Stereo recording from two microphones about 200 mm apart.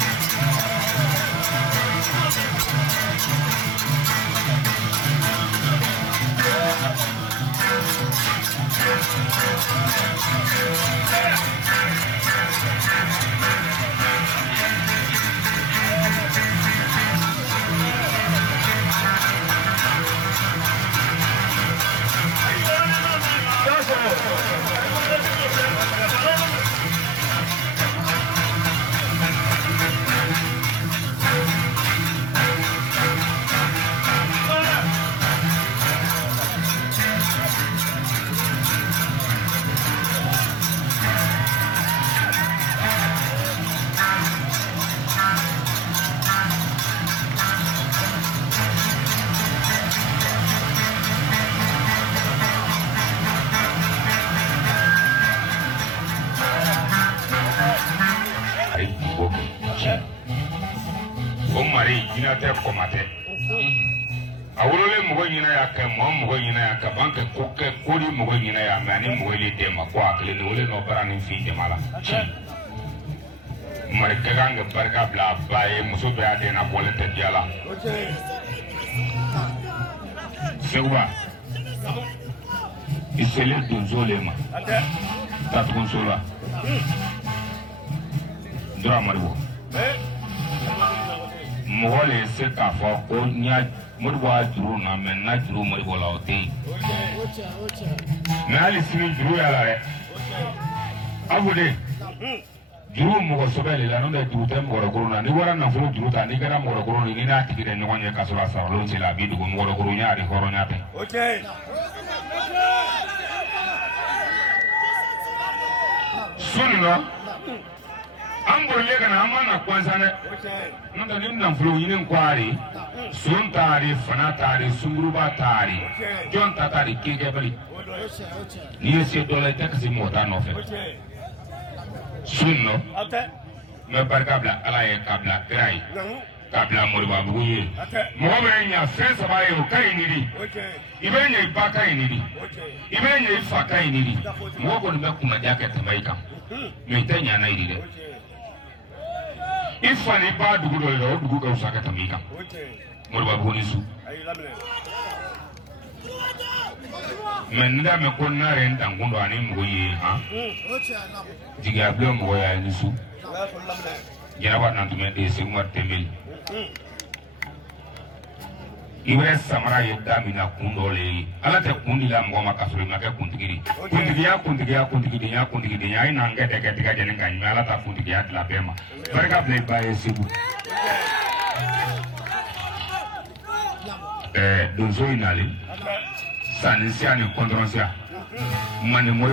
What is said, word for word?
Te komate awolole mugo nyina ya ka mo mugo nyina ya ka banke ko ke kodi mugo nyina ya mani mugo le tema ko akle no le no barani fi jamala chi marka ganga barka bla baye muso be ade na bole te diala sewa isele dunzolema tatun sola dra mariwo Mohole se kafa ko nya murwa juru na men na juru mari bola ote ocha ocha na ali sini juru ya la re abude juru mo ko sobele la no de juru tem ko ro na ni wara na fulu juru ta ni gara mo ro ni na tikide ni wonye ka so la sa lo ti la bi du ko mo ro nya ri horo nya te okay sunno Angole kana amana kwanza ne nanda ni mnamfulu yini nkwari suntari fanatari sunguruba tari jon tatari kike bali ni ese dole taxi mota no fe sunno me barkabla alaye kabla grai kabla moriba buye mo berenya sense baye o kai niri ibenye baka niri ibenye faka niri mo ko be kuma jake tamaika me tanya na ide Ifani ba dugu do lo dugu ka usaka tamika moriba boni su menda me konna ren tangundo ani mugoye ha diga blo mugoya ni su jana ba nan tume de se umar temel ibre samara yedda mina kundole ala te kundila mo ma kasuri ma ke kundigiri kundigiya kundigiya kundigidi nya kundigidi nya ina ngede ke diga jenen ganyi ala ta kundigiya la bema barka play by sibu eh donzo inali sanisia ni kontronsia mane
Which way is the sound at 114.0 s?
30° left (ahead or behind).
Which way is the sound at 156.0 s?
30° right (ahead or behind).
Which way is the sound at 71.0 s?
35° right (ahead or behind).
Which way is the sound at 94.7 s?
30° right (ahead or behind).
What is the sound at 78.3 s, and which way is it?
Music, 30° right (ahead or behind).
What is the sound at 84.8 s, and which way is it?
Speech, 25° right (ahead or behind).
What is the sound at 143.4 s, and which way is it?
A man's voice, 30° right (ahead or behind).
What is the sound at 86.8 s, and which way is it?
Music, 30° right (ahead or behind).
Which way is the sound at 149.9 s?
30° right (ahead or behind).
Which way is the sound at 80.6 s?
35° right (ahead or behind).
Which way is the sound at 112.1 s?
35° left (ahead or behind).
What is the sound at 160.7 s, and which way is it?
A man's voice, 25° right (ahead or behind).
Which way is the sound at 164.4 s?
30° right (ahead or behind).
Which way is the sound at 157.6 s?
30° right (ahead or behind).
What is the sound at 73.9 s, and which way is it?
A man's voice, 30° right (ahead or behind).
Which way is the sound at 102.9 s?
35° right (ahead or behind).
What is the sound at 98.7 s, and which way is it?
Speech, 40° right (ahead or behind).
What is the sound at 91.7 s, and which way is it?
A man's voice, 30° right (ahead or behind).